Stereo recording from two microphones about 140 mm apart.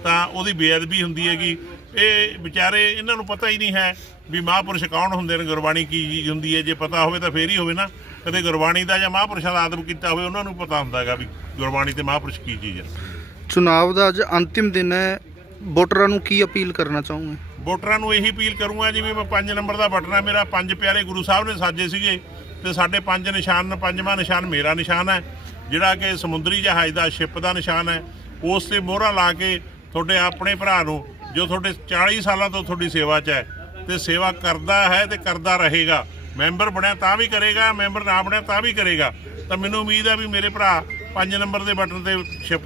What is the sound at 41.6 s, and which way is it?
Speech, 10° left (ahead or behind).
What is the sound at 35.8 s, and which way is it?
A man's voice, 30° left (ahead or behind).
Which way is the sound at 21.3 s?
5° left (ahead or behind).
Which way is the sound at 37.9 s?
5° left (ahead or behind).